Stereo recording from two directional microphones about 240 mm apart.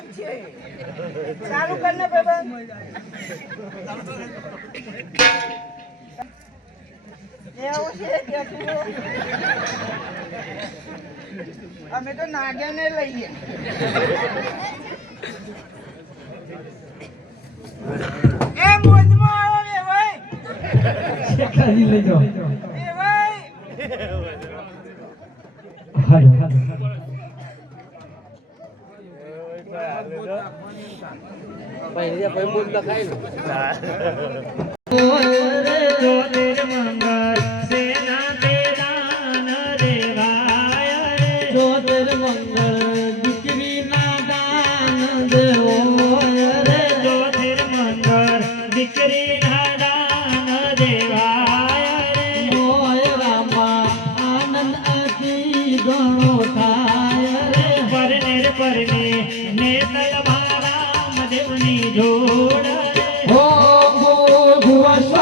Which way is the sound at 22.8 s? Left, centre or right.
Centre.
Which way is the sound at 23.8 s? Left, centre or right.
Centre.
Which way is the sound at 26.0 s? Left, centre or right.
Left.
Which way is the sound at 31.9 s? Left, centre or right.
Left.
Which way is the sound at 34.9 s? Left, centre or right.
Left.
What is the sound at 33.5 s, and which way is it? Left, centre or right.
A man's voice, centre.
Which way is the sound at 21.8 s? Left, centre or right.
Left.